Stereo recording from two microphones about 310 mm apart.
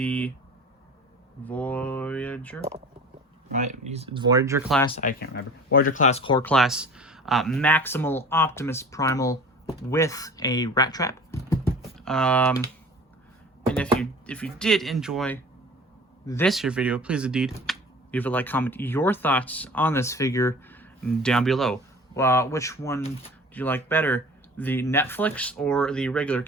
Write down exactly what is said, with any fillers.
the Voyager, right? Voyager class, I can't remember. Voyager class, core class, uh, Maximal Optimus Primal with a Rat Trap. Um, and if you if you did enjoy this here video, please indeed leave a like, comment your thoughts on this figure down below. Uh, which one do you like better, the Netflix or the regular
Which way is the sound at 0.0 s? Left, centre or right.
Centre.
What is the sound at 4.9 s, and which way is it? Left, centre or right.
Speech, left.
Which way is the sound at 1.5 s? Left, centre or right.
Centre.